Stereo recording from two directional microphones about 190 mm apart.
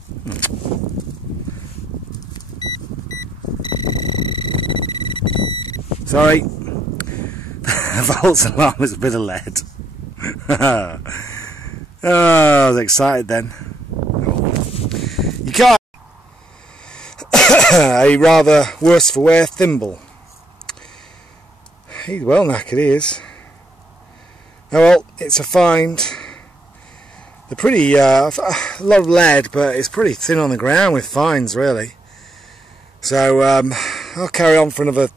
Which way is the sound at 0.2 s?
5° left (ahead or behind).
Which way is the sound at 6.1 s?
10° left (ahead or behind).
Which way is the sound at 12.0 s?
10° left (ahead or behind).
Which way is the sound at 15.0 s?
Centre (ahead or behind).